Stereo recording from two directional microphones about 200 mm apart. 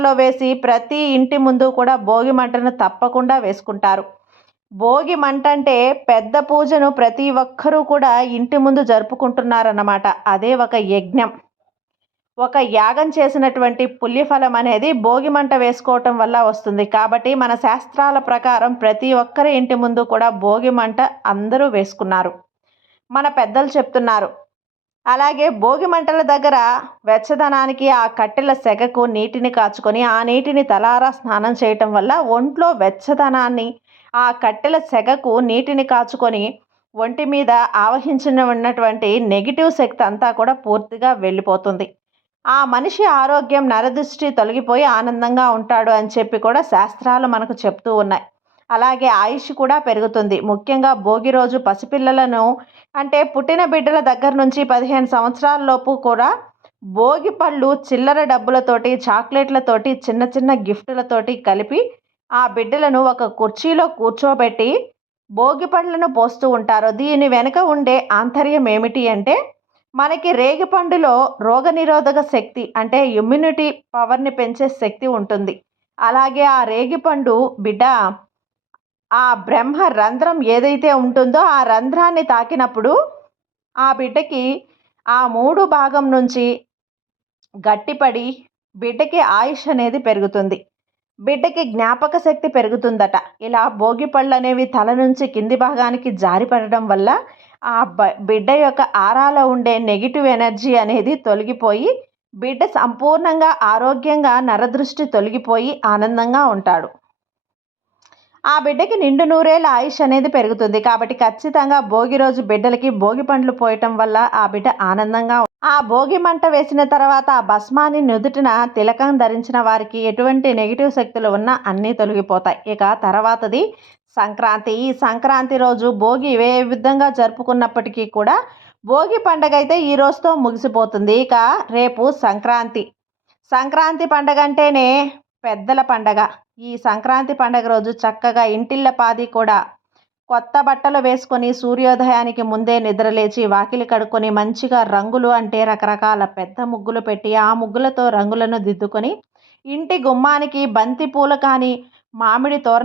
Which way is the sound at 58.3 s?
15° right (ahead or behind).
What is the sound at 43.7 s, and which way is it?
A woman's voice, 15° right (ahead or behind).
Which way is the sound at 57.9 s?
5° right (ahead or behind).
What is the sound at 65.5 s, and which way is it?
A woman's voice, 15° right (ahead or behind).